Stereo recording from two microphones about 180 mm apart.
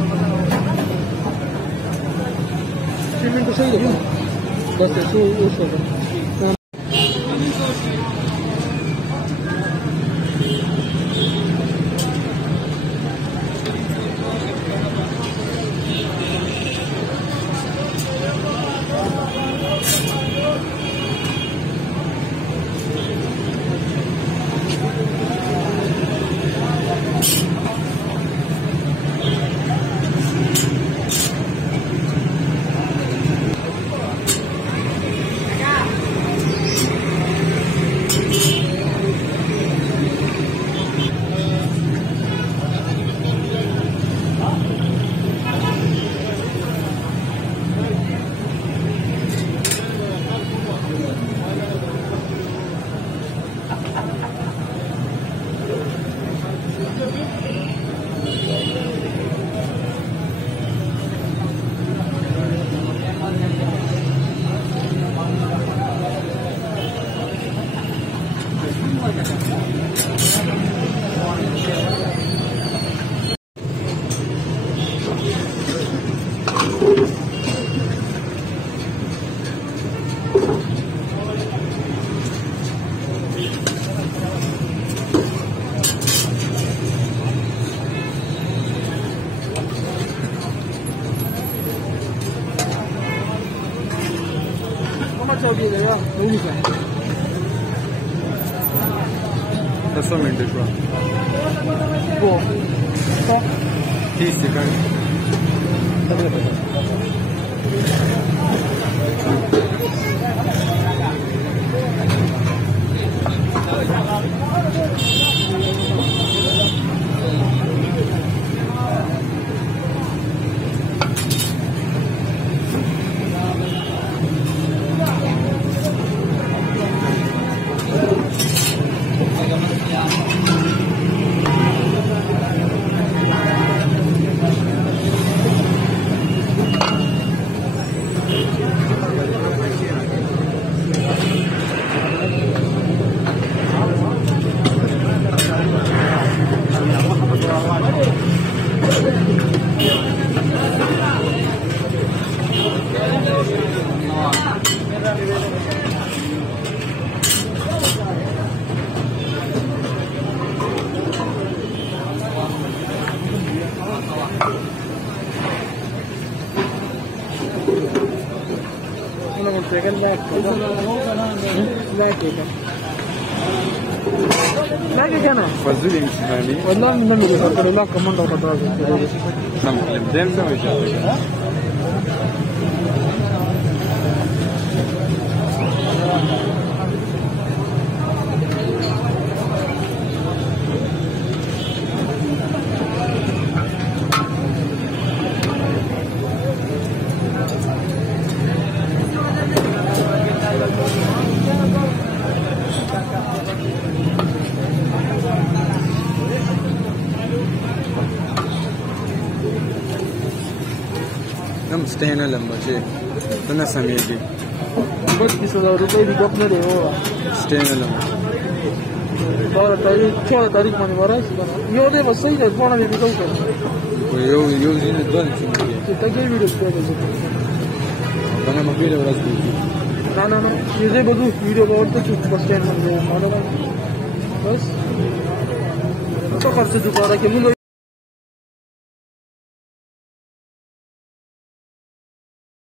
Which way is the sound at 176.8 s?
30° left (ahead or behind).